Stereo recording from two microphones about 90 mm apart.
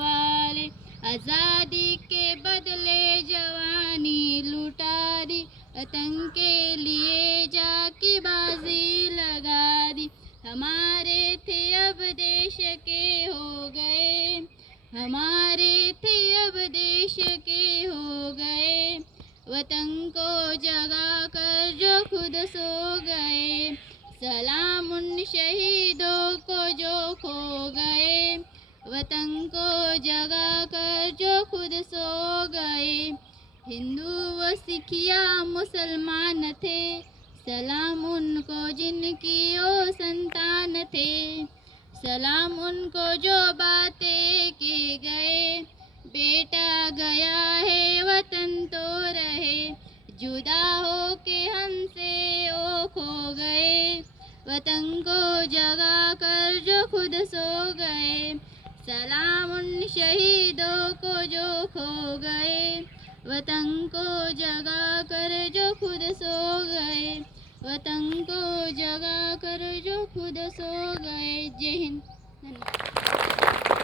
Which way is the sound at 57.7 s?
75° right (ahead or behind).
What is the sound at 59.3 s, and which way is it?
Female singing, 10° right (ahead or behind).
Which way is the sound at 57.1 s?
10° right (ahead or behind).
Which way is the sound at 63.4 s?
10° right (ahead or behind).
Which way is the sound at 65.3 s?
80° right.